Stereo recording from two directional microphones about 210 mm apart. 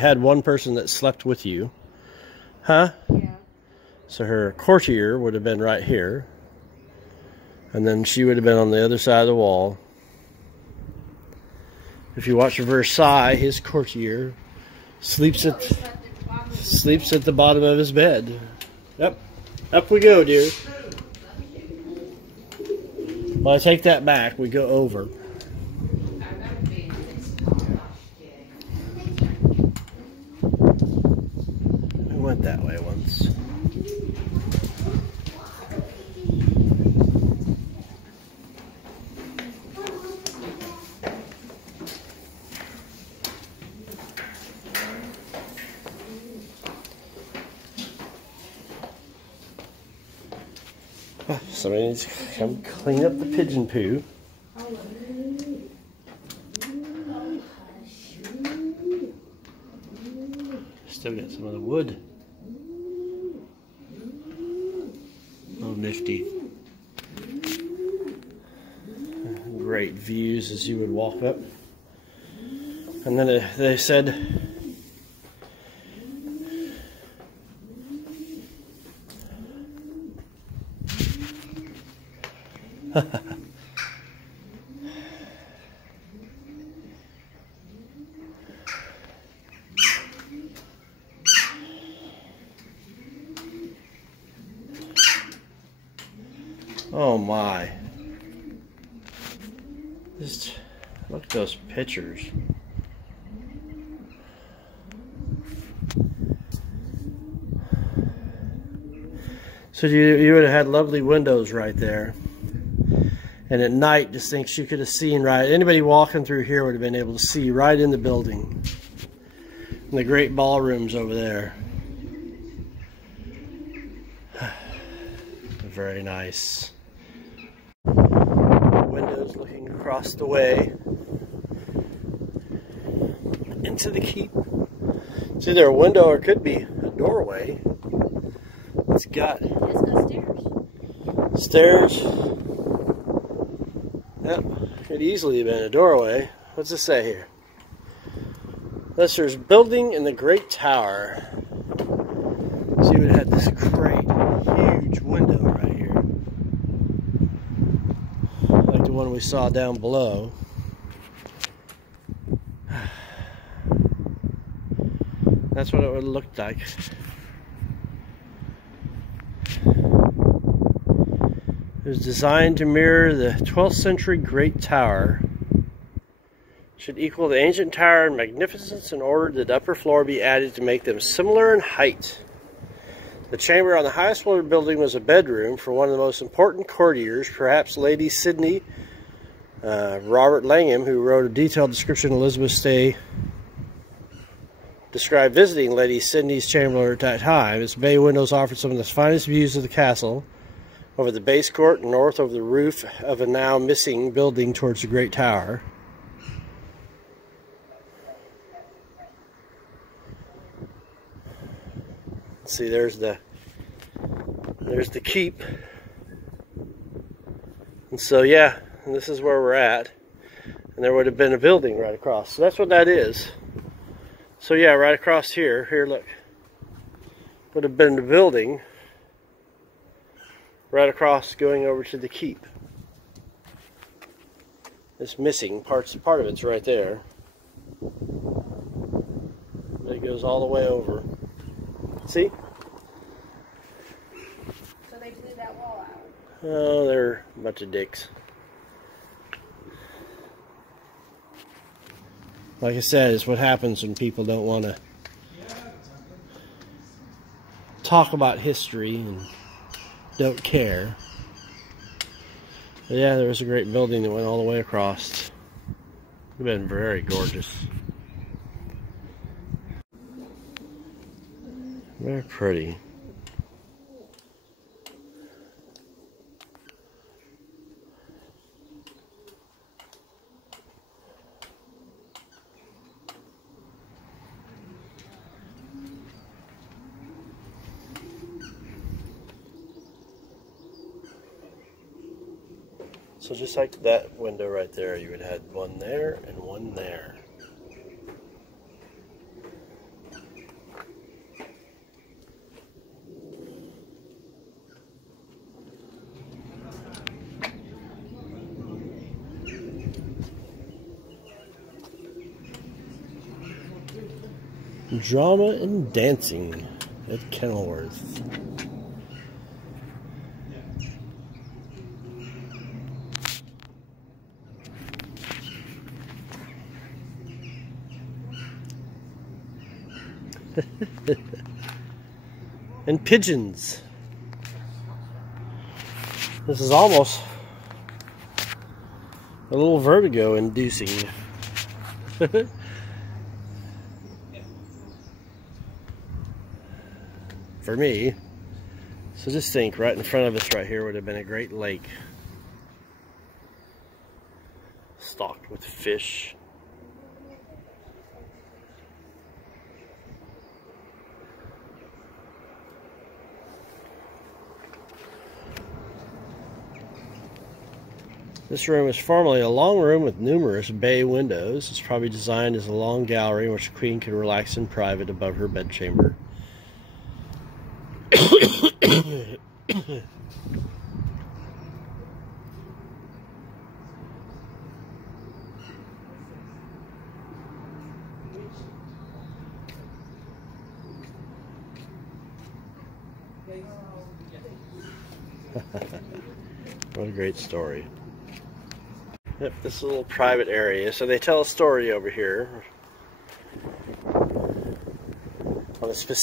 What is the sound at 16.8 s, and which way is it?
Speech, 40° right (ahead or behind).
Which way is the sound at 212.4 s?
15° right (ahead or behind).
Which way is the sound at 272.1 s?
5° right (ahead or behind).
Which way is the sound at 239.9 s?
20° right (ahead or behind).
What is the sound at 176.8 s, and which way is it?
Speech, 5° right (ahead or behind).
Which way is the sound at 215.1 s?
5° left (ahead or behind).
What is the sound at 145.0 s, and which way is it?
Speech, 25° right (ahead or behind).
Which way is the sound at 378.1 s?
30° right (ahead or behind).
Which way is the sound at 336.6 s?
10° left (ahead or behind).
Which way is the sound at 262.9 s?
25° right (ahead or behind).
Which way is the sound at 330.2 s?
5° right (ahead or behind).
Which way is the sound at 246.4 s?
15° left (ahead or behind).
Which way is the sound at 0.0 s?
35° left (ahead or behind).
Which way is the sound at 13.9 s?
25° right (ahead or behind).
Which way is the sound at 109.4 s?
10° left (ahead or behind).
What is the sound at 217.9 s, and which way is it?
Speech, 5° left (ahead or behind).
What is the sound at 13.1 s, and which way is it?
Speech, 15° right (ahead or behind).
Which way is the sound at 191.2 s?
15° right (ahead or behind).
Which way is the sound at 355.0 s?
10° left (ahead or behind).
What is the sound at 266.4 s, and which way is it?
Speech, centre (ahead or behind).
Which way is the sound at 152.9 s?
15° right (ahead or behind).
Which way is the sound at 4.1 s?
20° left (ahead or behind).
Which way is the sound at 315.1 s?
35° right (ahead or behind).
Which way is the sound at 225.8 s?
15° left (ahead or behind).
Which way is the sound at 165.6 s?
Centre (ahead or behind).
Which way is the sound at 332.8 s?
Centre (ahead or behind).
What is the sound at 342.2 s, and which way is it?
Speech, 5° right (ahead or behind).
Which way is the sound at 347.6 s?
15° right (ahead or behind).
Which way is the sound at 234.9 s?
20° right (ahead or behind).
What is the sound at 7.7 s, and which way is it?
Speech, 15° left (ahead or behind).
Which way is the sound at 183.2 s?
15° right (ahead or behind).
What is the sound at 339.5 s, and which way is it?
Speech, 25° left (ahead or behind).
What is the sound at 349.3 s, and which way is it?
Speech, centre (ahead or behind).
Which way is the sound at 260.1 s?
30° right (ahead or behind).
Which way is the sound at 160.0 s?
25° right (ahead or behind).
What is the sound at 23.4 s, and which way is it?
Speech, 30° right (ahead or behind).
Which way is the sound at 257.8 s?
25° right (ahead or behind).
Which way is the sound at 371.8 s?
20° right (ahead or behind).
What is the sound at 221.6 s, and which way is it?
Speech, 15° right (ahead or behind).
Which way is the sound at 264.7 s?
10° right (ahead or behind).